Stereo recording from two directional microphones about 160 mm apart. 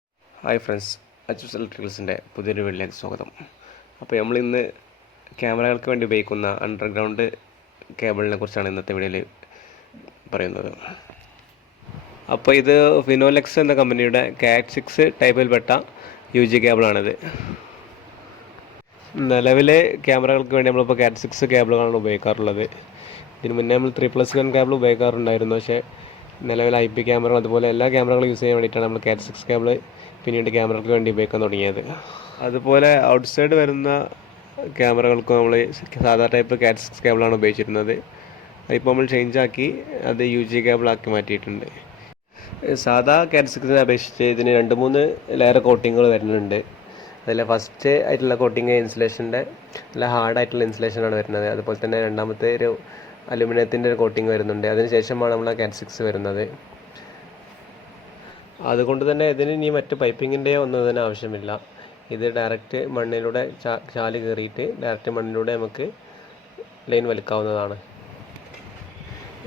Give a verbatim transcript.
Hi friends, Achus ഇലക്ട്രിക്കൽസിൻ്റെ പുതിയൊരു വീഡിയോയിലേക്ക് സ്വാഗതം. അപ്പോൾ നമ്മളിന്ന് ക്യാമറകൾക്ക് വേണ്ടി ഉപയോഗിക്കുന്ന അണ്ടർഗ്രൗണ്ട് കേബിളിനെ കുറിച്ചാണ് ഇന്നത്തെ വീഡിയോയിൽ പറയുന്നത്. അപ്പോൾ ഇത് ഫിനോലെക്സ് എന്ന കമ്പനിയുടെ കാറ്റ് സിക്സ് ടൈപ്പിൽപ്പെട്ട യു ജി കേബിളാണിത്. നിലവിലെ ക്യാമറകൾക്ക് വേണ്ടി നമ്മളിപ്പോൾ കാറ്റ് സിക്സ് കേബിളുകളാണ് ഉപയോഗിക്കാറുള്ളത്. ഇതിന് മുന്നേ നമ്മൾ ത്രീ പ്ലസ് വൺ കേബിൾ ഉപയോഗിക്കാറുണ്ടായിരുന്നു. പക്ഷേ നിലവിൽ ഐ പി ക്യാമറകൾ അതുപോലെ എല്ലാ ക്യാമറകളും യൂസ് ചെയ്യാൻ വേണ്ടിയിട്ടാണ് നമ്മൾ കാറ്റ് സിക്സ് കേബിൾ പിന്നീട് ക്യാമറകൾക്ക് വേണ്ടി ഉപയോഗിക്കാൻ തുടങ്ങിയത്. അതുപോലെ ഔട്ട്സൈഡ് വരുന്ന ക്യാമറകൾക്കും നമ്മൾ സാധാ ടൈപ്പ് കാറ്റ് സിക്സ് കേബിളാണ് ഉപയോഗിച്ചിരുന്നത്. അതിപ്പോൾ നമ്മൾ ചേഞ്ച് ആക്കി അത് യു ജി കേബിളാക്കി മാറ്റിയിട്ടുണ്ട്. സാധാ കാറ്റ് സിക്സിനെ അപേക്ഷിച്ച് ഇതിന് രണ്ട് മൂന്ന് ലെയർ കോട്ടിങ്ങുകൾ വരുന്നുണ്ട്. അതിൽ ഫസ്റ്റ് ആയിട്ടുള്ള കോട്ടിങ് ഇൻസുലേഷൻ്റെ നല്ല ഹാർഡായിട്ടുള്ള ഇൻസുലേഷനാണ് വരുന്നത്. അതുപോലെ തന്നെ രണ്ടാമത്തെ ഒരു അലുമിനിയത്തിൻ്റെ ഒരു കോട്ടിങ് വരുന്നുണ്ട്. അതിനുശേഷമാണ് നമ്മൾ കാറ്റ് സിക്സ് വരുന്നത്. അതുകൊണ്ട് തന്നെ ഇതിന് ഇനി മറ്റ് പൈപ്പിങ്ങിൻ്റെ ഒന്നും ഇതിന് ആവശ്യമില്ല. ഇത് ഡയറക്റ്റ് മണ്ണിലൂടെ ചാ ചാല് കയറിയിട്ട് ഡയറക്റ്റ് മണ്ണിലൂടെ നമുക്ക് ലൈൻ വലിക്കാവുന്നതാണ്.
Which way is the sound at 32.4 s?
65° left (ahead or behind).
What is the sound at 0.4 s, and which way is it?
Speech, 60° left (ahead or behind).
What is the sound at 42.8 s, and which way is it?
Speech, 60° left (ahead or behind).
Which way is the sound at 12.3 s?
75° left (ahead or behind).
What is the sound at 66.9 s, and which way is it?
Speech, 30° left (ahead or behind).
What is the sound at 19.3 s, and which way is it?
Speech, 50° left (ahead or behind).